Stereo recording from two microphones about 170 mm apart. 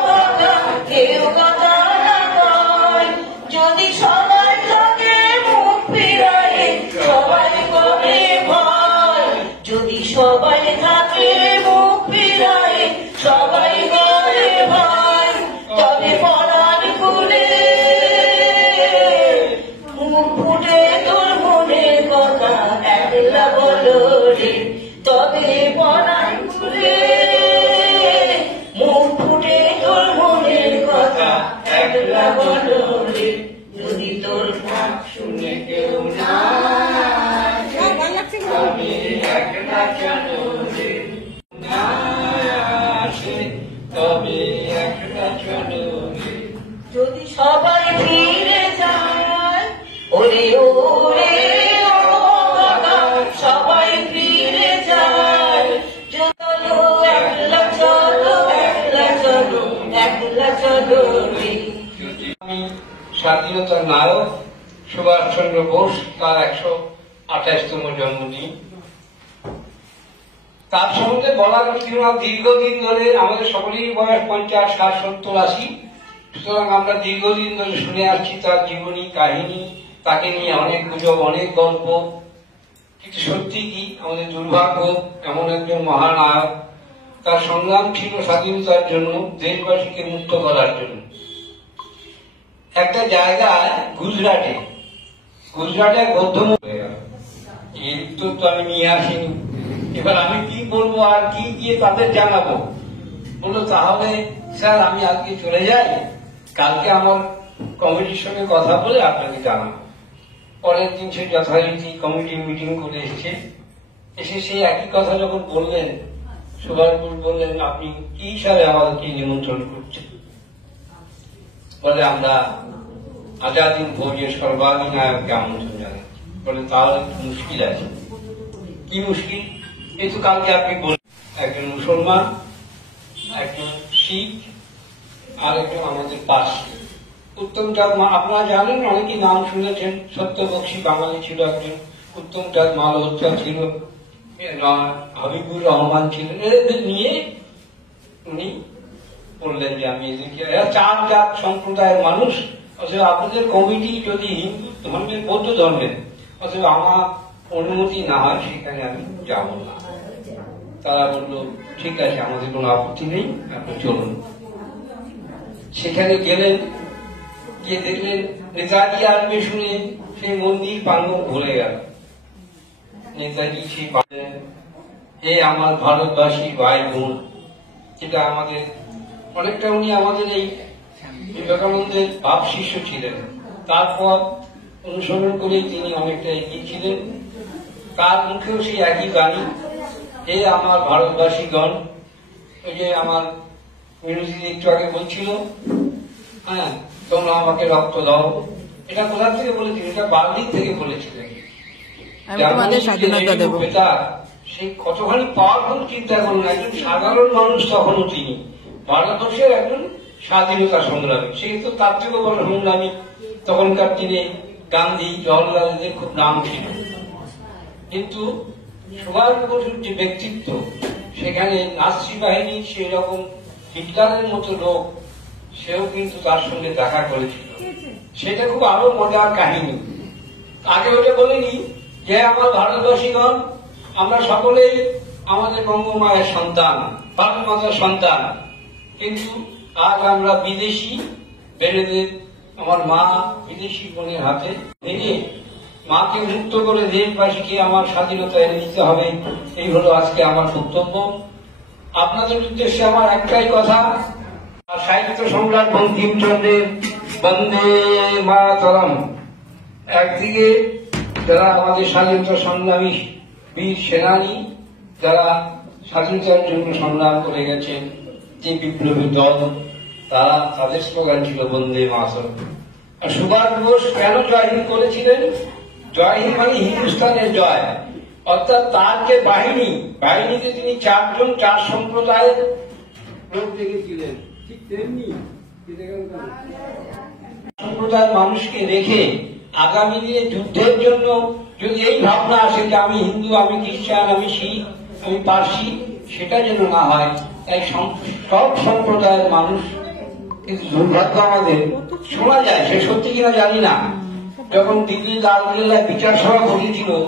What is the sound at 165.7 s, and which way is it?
Speech, 45° right (ahead or behind).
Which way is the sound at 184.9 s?
40° right (ahead or behind).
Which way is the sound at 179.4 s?
40° right (ahead or behind).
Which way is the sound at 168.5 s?
45° right (ahead or behind).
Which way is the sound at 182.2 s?
40° right (ahead or behind).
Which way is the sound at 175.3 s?
35° right (ahead or behind).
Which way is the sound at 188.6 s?
45° right (ahead or behind).